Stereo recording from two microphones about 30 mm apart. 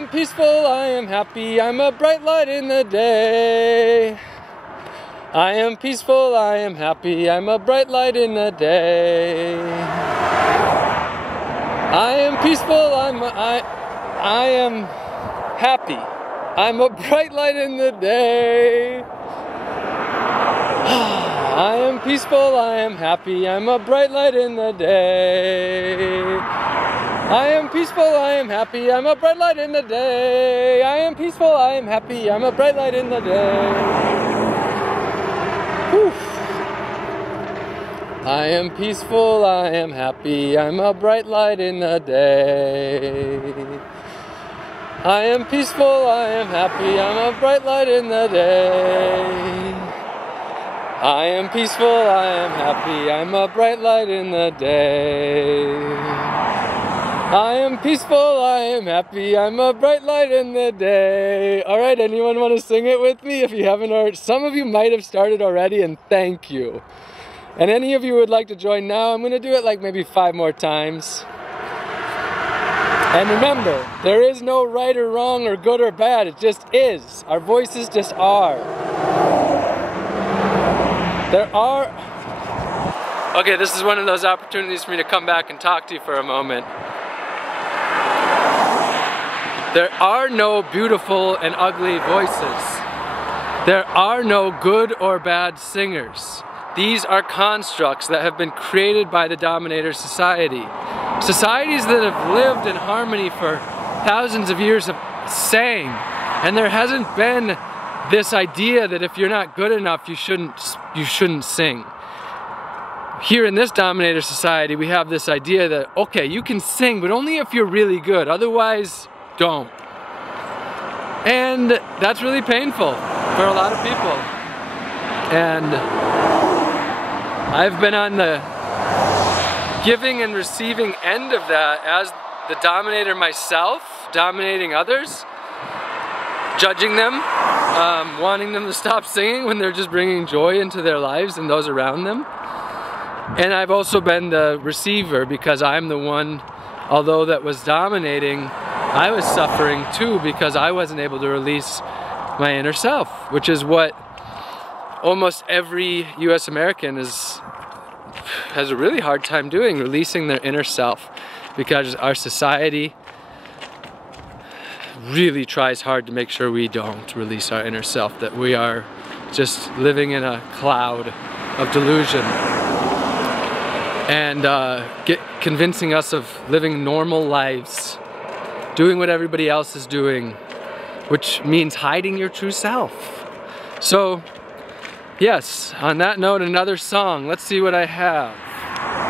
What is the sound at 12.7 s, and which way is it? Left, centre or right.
Speech, centre.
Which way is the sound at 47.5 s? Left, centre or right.
Centre.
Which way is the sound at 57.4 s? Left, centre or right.
Centre.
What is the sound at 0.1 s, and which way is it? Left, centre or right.
Speech, centre.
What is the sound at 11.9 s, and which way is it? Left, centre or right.
Speech, centre.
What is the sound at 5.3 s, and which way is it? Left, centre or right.
Speech, centre.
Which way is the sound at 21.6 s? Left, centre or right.
Centre.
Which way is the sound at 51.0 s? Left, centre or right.
Centre.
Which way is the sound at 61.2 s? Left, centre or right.
Centre.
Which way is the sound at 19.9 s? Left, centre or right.
Left.